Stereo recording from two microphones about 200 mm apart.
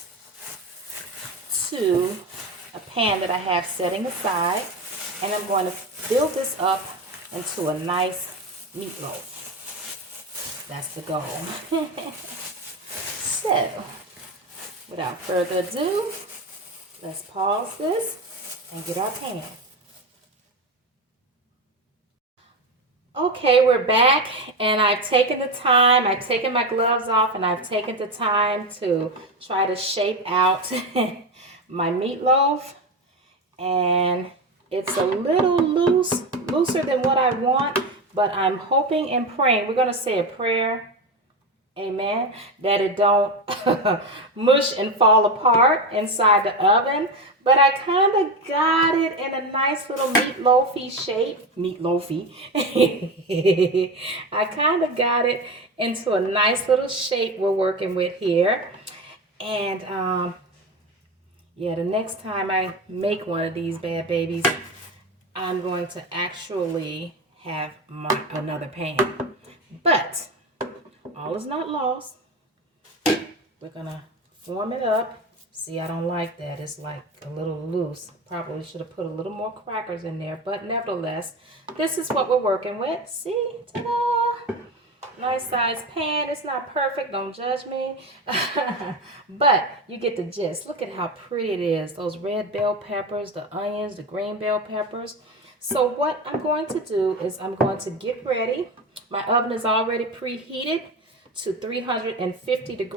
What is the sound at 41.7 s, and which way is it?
A woman's voice, 25° right (ahead or behind).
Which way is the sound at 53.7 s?
25° right (ahead or behind).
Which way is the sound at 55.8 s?
25° right (ahead or behind).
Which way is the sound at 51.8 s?
30° right (ahead or behind).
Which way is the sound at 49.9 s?
30° right (ahead or behind).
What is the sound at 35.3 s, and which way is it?
A woman's voice, 25° right (ahead or behind).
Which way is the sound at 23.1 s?
25° right (ahead or behind).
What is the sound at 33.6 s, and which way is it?
A woman's voice, 30° right (ahead or behind).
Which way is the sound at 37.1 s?
25° right (ahead or behind).